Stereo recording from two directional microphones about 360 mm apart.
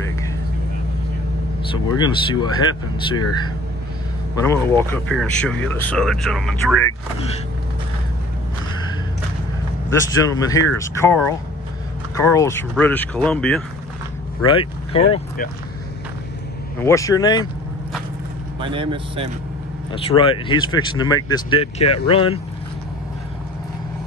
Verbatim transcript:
rig. So we're gonna see what happens here. But I'm gonna walk up here and show you this other gentleman's rig. This gentleman here is Carl. Carl is from British Columbia, right, Carl? Yeah. yeah. And what's your name? My name is Sam. That's right, and he's fixing to make this dead cat run.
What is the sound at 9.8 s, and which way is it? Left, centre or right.
Speech, centre.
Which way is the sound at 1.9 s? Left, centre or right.
Centre.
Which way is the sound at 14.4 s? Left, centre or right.
Centre.